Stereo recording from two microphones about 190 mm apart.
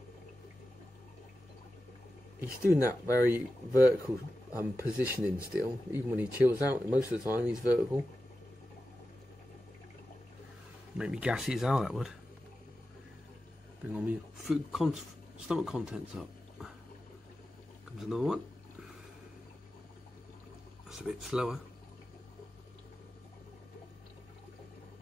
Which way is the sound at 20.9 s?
Centre (ahead or behind).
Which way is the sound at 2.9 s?
15° left (ahead or behind).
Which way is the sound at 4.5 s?
15° left (ahead or behind).